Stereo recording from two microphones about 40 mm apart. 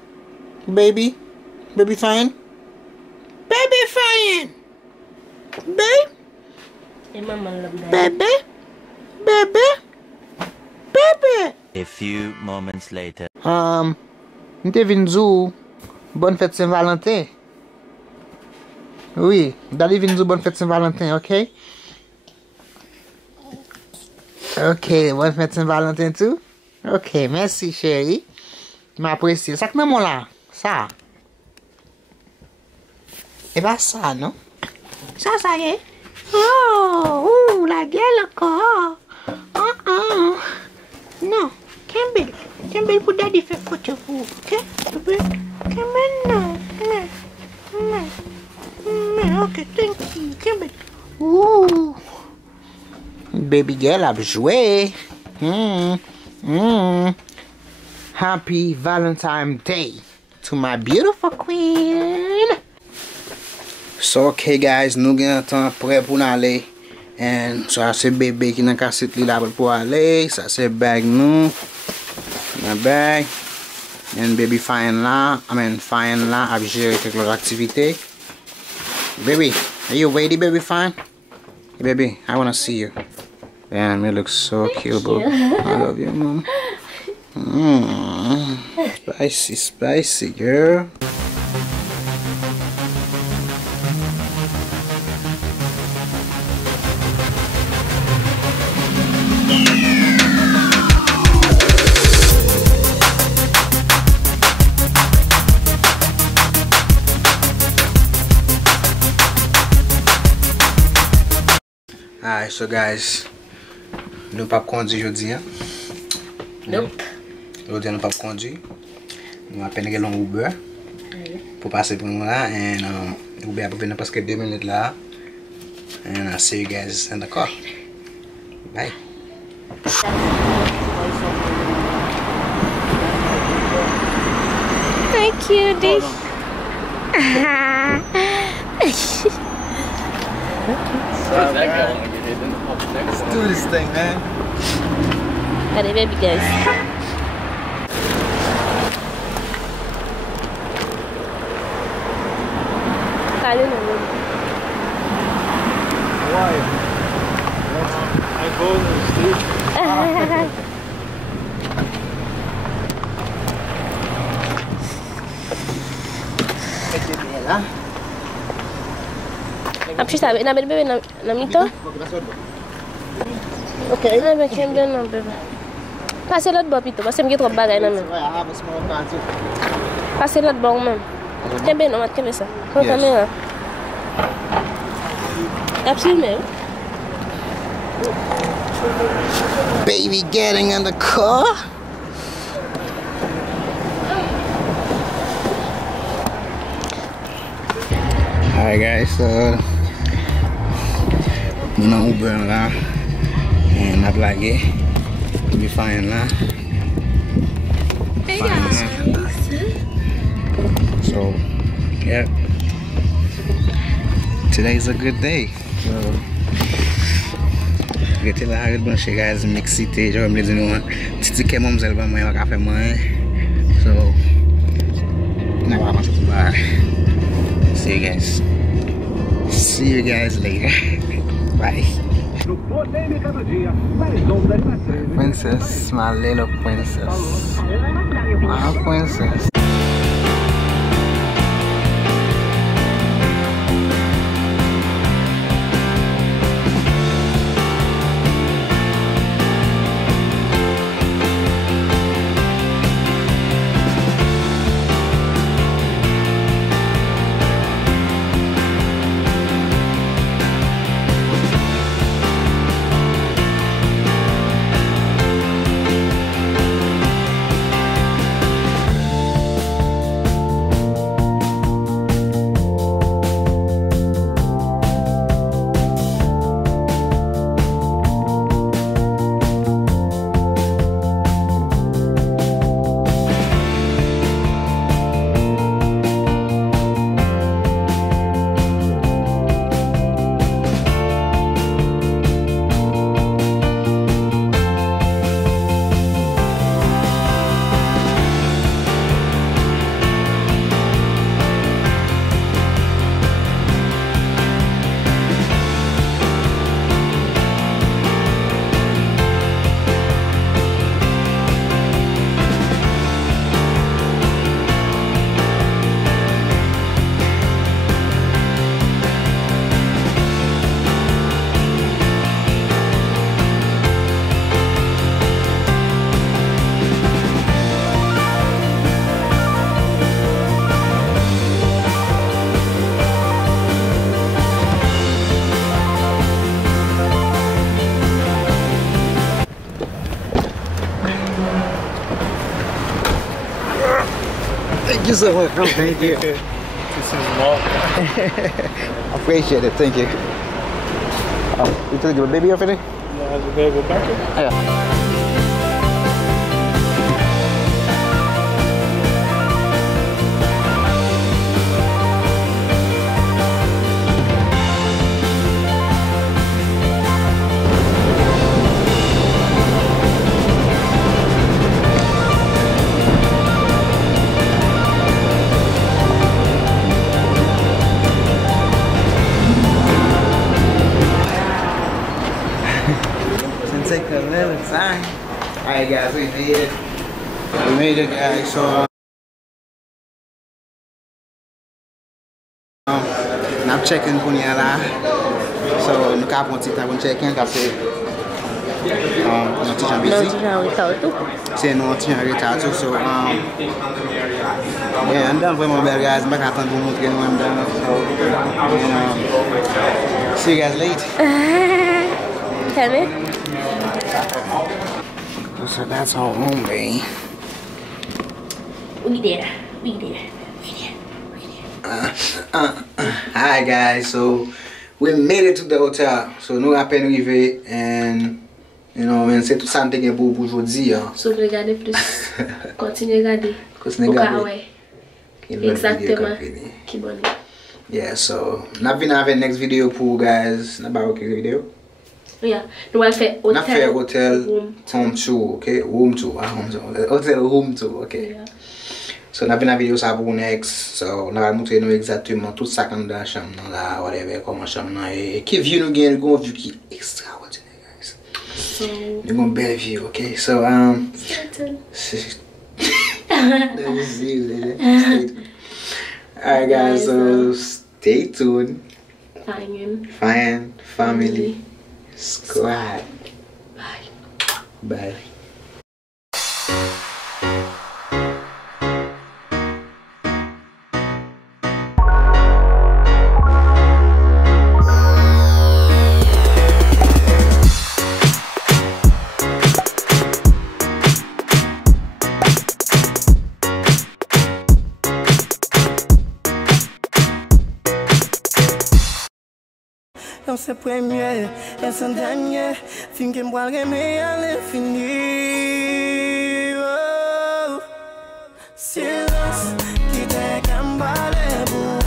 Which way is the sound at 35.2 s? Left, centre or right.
Right.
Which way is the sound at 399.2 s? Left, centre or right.
Centre.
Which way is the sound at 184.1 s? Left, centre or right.
Right.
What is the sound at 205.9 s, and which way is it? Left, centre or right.
Speech, left.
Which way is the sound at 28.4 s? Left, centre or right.
Right.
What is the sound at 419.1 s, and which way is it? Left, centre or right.
A woman's voice, right.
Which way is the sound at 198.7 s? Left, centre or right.
Centre.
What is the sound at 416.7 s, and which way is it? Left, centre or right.
Speech, centre.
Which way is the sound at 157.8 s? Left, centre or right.
Right.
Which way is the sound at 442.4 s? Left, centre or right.
Centre.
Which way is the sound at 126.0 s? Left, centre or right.
Centre.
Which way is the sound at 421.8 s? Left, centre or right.
Centre.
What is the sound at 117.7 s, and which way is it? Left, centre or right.
Speech, centre.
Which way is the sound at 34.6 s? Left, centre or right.
Right.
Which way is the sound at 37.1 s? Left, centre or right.
Centre.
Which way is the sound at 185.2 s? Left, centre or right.
Right.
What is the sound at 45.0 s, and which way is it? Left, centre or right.
Music, centre.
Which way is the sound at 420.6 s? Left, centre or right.
Centre.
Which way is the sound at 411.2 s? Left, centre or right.
Centre.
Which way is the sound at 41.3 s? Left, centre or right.
Centre.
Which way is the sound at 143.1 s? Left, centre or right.
Centre.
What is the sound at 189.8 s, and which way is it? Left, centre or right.
Speech, centre.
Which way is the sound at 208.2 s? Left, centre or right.
Centre.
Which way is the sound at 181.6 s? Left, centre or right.
Centre.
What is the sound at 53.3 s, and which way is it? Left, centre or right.
Speech, centre.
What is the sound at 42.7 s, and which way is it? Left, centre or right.
Speech, right.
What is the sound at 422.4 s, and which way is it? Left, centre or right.
Speech, centre.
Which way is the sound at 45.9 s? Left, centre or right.
Right.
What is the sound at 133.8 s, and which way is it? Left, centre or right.
Vehicle, left.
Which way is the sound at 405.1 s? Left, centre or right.
Centre.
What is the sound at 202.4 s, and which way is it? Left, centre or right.
Speech, centre.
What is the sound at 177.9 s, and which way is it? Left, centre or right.
Speech, centre.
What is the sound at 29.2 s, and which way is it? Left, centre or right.
Speech, right.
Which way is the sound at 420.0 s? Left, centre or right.
Centre.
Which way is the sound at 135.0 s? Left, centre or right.
Centre.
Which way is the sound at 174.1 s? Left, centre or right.
Left.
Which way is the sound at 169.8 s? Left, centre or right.
Centre.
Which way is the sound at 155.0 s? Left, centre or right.
Right.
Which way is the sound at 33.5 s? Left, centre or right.
Right.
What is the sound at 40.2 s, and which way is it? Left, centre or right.
Humming, right.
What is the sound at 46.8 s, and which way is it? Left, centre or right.
A child's voice, centre.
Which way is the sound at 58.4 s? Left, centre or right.
Right.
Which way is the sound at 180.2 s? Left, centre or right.
Left.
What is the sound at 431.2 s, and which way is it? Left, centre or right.
A woman's voice, centre.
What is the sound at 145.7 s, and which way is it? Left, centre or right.
Speech, centre.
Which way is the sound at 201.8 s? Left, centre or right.
Centre.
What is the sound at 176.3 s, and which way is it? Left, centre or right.
Speech, left.